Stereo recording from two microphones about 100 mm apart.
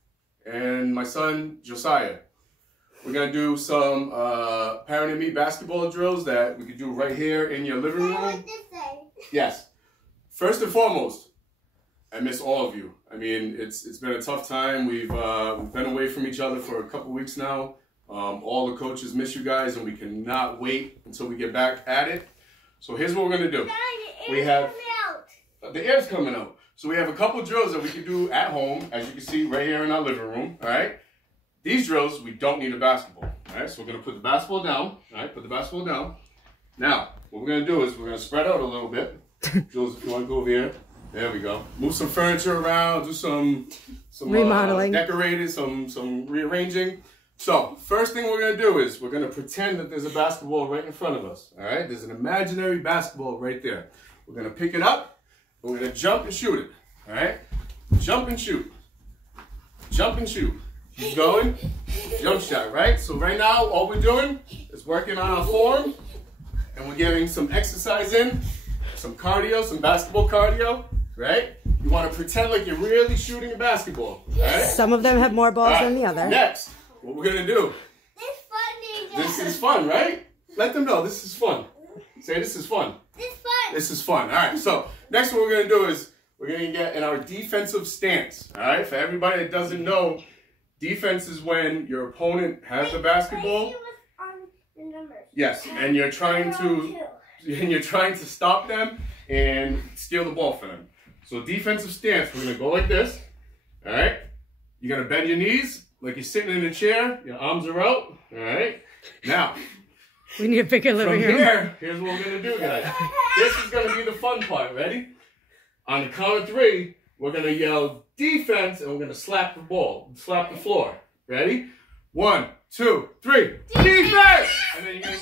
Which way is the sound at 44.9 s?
10° left (ahead or behind).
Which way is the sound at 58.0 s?
15° left (ahead or behind).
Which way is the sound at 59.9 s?
20° left (ahead or behind).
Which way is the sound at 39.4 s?
30° left (ahead or behind).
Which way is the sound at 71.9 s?
20° left (ahead or behind).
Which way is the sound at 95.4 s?
Centre (ahead or behind).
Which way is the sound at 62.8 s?
15° left (ahead or behind).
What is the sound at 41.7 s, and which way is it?
Speech, 15° left (ahead or behind).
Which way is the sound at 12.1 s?
Centre (ahead or behind).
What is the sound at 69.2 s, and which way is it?
Speech, 15° left (ahead or behind).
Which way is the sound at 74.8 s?
75° left (ahead or behind).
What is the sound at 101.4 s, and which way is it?
Speech, 5° left (ahead or behind).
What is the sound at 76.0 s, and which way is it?
Speech, 55° left (ahead or behind).